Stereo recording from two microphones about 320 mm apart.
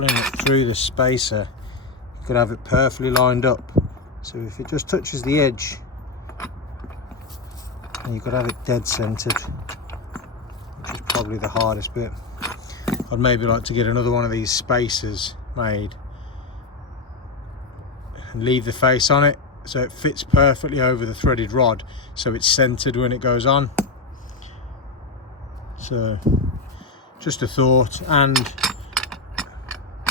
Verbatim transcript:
putting it through the spacer, you could have it perfectly lined up. So if it just touches the edge, you could have it dead centered, which is probably the hardest bit. I'd maybe like to get another one of these spacers made and leave the face on it so it fits perfectly over the threaded rod, so it's centered when it goes on. So just a thought. And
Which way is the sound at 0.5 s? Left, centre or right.
Centre.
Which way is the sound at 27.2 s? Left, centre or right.
Centre.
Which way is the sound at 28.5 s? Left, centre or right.
Centre.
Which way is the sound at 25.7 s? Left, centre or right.
Left.